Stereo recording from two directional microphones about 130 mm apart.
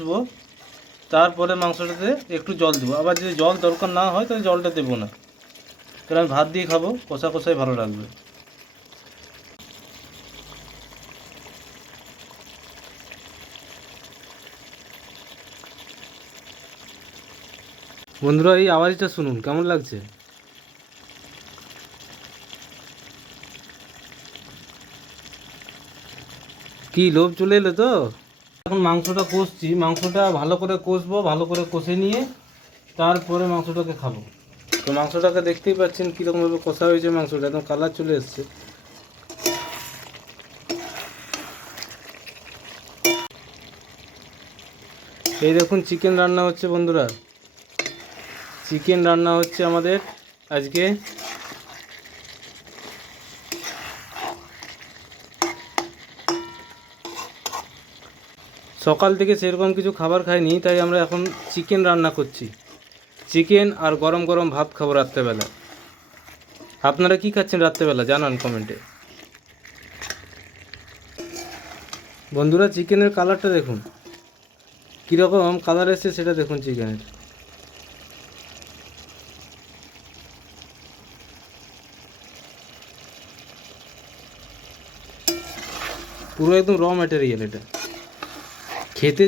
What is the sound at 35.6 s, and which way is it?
Speech, 10° left (ahead or behind).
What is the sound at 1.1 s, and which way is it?
Speech, 5° left (ahead or behind).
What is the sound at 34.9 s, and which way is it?
Speech, 5° right (ahead or behind).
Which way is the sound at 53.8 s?
5° left (ahead or behind).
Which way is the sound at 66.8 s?
15° right (ahead or behind).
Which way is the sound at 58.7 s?
15° right (ahead or behind).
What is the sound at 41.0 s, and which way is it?
Stir, 15° left (ahead or behind).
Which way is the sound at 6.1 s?
5° left (ahead or behind).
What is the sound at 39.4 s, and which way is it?
Music, 10° left (ahead or behind).